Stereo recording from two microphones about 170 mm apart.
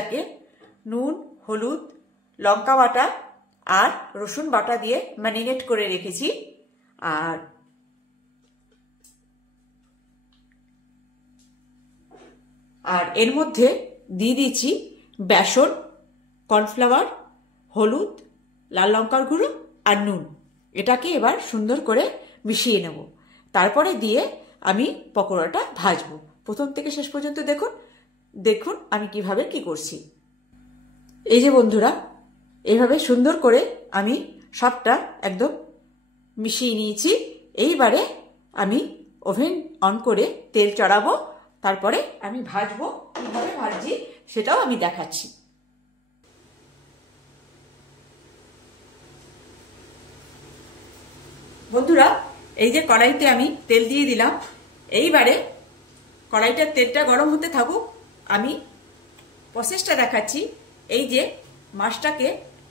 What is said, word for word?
নুন, হলুদ, লঙ্কা বাটা আর রসুন বাটা দিয়ে ম্যারিনেট করে রেখেছি। আর আর এর মধ্যে দিয়ে দিচ্ছি বেসন, কর্নফ্লাওয়ার, হলুদ, লাল লঙ্কার গুঁড়ো আর নুন। এটাকে এবার সুন্দর করে মিশিয়ে নেব। তারপরে দিয়ে আমি পকোড়াটা ভাজবো। প্রথম থেকে শেষ পর্যন্ত দেখুন দেখুন আমি কিভাবে কি করছি। এই যে বন্ধুরা, এভাবে সুন্দর করে আমি সবটা একদম মিশিয়ে নিয়েছি। এইবারে আমি ওভেন অন করে তেল চড়াবো, তারপরে আমি ভাজবো। কিভাবে ভাজছি সেটাও আমি দেখাচ্ছি। বন্ধুরা, এই যে কড়াইতে আমি তেল দিয়ে দিলাম। এইবারে কড়াইটার তেলটা গরম হতে থাকুক, আমি প্রসেসটা দেখাচ্ছি। এই যে মাছটাকে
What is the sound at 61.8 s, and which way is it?
Speech, 80° left.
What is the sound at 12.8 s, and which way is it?
Speech, 25° left (ahead or behind).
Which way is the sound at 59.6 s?
75° left (ahead or behind).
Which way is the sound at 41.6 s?
25° left (ahead or behind).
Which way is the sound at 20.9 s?
35° left (ahead or behind).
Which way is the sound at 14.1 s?
35° left (ahead or behind).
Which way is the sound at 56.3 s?
70° left (ahead or behind).